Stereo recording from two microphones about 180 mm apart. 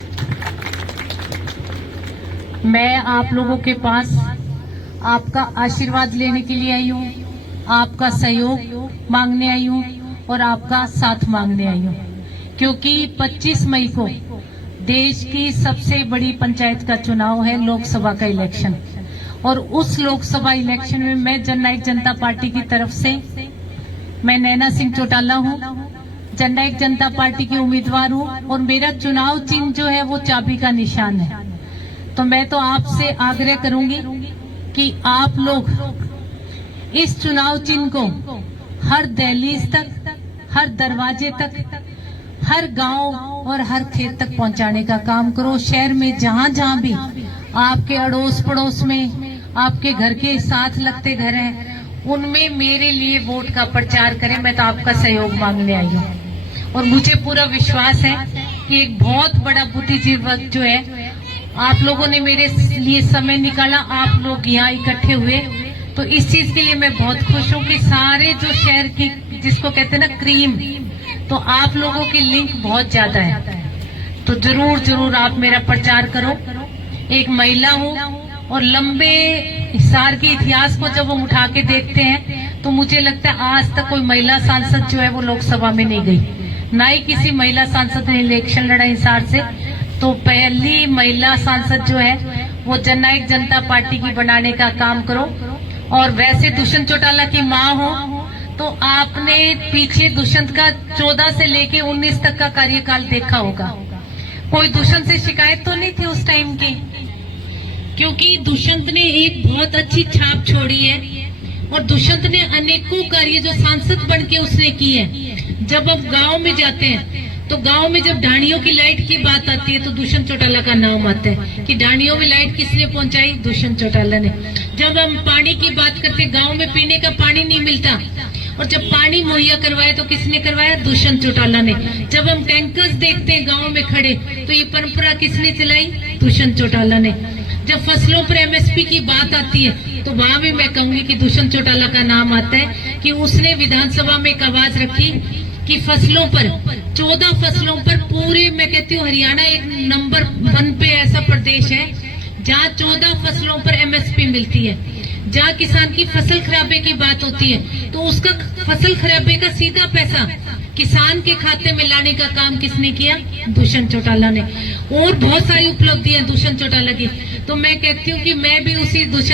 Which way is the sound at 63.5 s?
10° right (ahead or behind).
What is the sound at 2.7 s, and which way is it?
Speech, 10° right (ahead or behind).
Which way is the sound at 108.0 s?
35° right (ahead or behind).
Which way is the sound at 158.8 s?
50° right (ahead or behind).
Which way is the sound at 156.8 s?
50° right (ahead or behind).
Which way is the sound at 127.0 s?
50° right (ahead or behind).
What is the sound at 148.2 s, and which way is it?
A man's voice, 45° right (ahead or behind).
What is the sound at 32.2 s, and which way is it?
A woman's voice, 20° right (ahead or behind).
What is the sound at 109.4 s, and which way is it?
A woman's voice, 45° right (ahead or behind).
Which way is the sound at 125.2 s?
45° right (ahead or behind).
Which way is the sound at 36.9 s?
20° right (ahead or behind).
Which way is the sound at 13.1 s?
20° right (ahead or behind).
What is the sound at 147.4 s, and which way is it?
Speech, 50° right (ahead or behind).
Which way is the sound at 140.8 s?
50° right (ahead or behind).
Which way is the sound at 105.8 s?
15° right (ahead or behind).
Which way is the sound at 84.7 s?
10° right (ahead or behind).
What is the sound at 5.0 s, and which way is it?
Speech, 15° right (ahead or behind).